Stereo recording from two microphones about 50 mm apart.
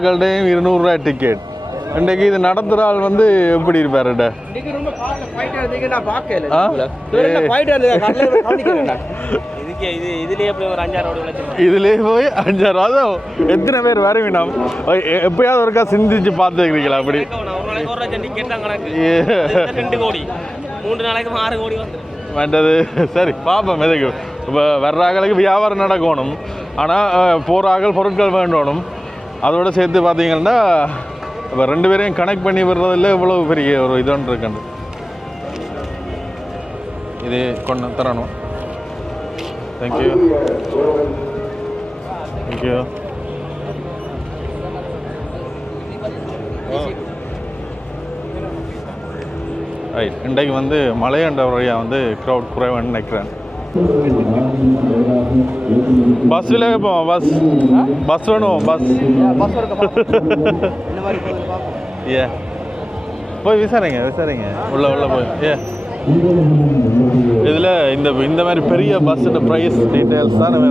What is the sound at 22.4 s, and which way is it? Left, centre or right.
Speech, centre.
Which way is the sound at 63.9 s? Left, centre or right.
Right.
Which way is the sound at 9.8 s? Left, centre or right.
Centre.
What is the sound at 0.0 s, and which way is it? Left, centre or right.
Speech, centre.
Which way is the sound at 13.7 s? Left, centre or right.
Left.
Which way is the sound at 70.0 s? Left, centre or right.
Right.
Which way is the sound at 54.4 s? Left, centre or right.
Centre.